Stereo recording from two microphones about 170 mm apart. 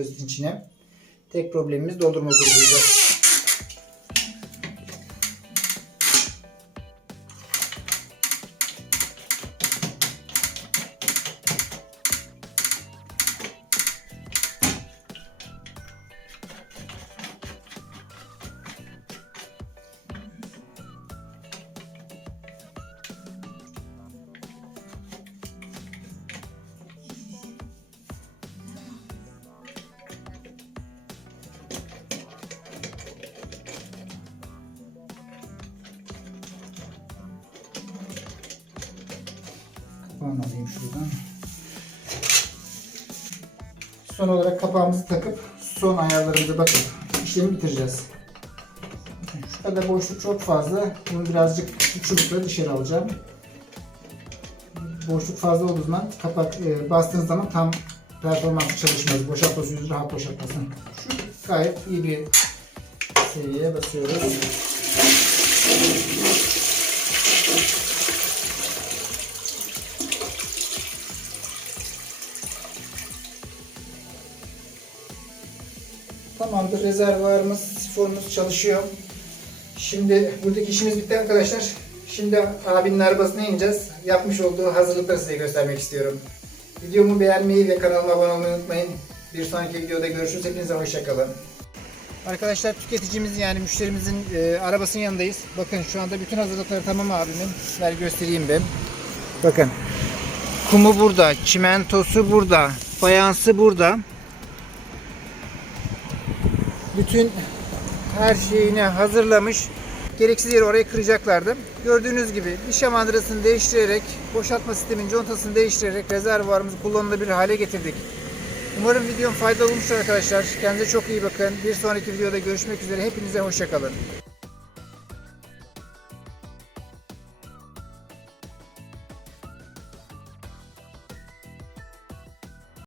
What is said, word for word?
içine. Tek problemimiz doldurma grubuydu. Kapağını alayım şuradan. Son olarak kapağımızı takıp son ayarlarımıza bakıp işlemi bitireceğiz. Şu kadar boşluk çok fazla. Bunu birazcık şu çubukla dışarı alacağım. Boşluk fazla olduğu zaman kapak e, bastığınız zaman tam performanslı çalışmaz. Boşaltması rahat boşaltmasın. Şu gayet iyi bir seviyeye basıyoruz. Tamamdır. Rezervuarımız, sifonumuz çalışıyor. Şimdi buradaki işimiz bitti arkadaşlar. Şimdi abinin arabasına ineceğiz. Yapmış olduğu hazırlıkları size göstermek istiyorum. Videomu beğenmeyi ve kanalıma abone olmayı unutmayın. Bir sonraki videoda görüşürüz. Hepinize hoşça kalın. Arkadaşlar tüketicimizin yani müşterimizin e, arabasının yanındayız. Bakın şu anda bütün hazırlıkları tamam abimin. Ver göstereyim ben. Bakın. Kumu burada, çimentosu burada, fayansı burada. Bütün her şeyini hazırlamış. Gereksiz yeri oraya kıracaklardı. Gördüğünüz gibi diş mandırasını değiştirerek, boşaltma sistemin contasını değiştirerek rezervuarımızı kullanılabilir hale getirdik. Umarım videom faydalı olmuştur arkadaşlar. Kendinize çok iyi bakın. Bir sonraki videoda görüşmek üzere. Hepinize hoşça kalın.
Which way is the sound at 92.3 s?
Centre (ahead or behind).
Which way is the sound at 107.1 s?
35° right (ahead or behind).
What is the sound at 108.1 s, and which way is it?
Speech, 20° right (ahead or behind).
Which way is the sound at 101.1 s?
25° left (ahead or behind).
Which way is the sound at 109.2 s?
5° right (ahead or behind).